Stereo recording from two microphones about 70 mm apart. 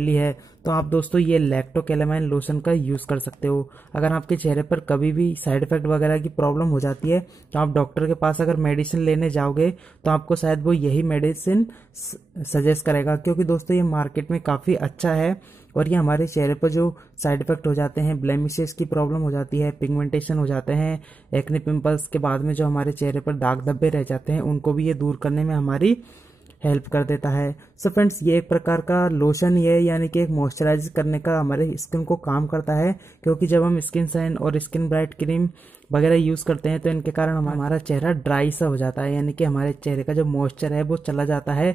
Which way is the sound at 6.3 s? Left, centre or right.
Left.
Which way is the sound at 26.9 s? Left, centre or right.
Left.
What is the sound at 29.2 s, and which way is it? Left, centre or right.
Speech, left.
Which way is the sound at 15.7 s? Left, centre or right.
Left.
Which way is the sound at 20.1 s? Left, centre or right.
Centre.